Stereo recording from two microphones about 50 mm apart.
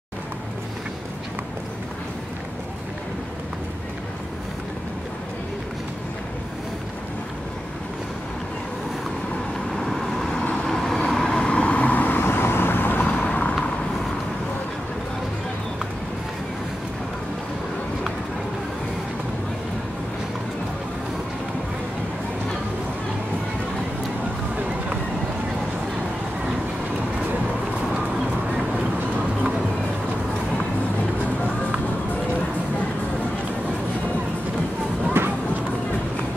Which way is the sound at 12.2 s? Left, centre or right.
Left.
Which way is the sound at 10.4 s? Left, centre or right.
Left.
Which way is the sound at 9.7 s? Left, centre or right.
Centre.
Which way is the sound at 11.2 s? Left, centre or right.
Centre.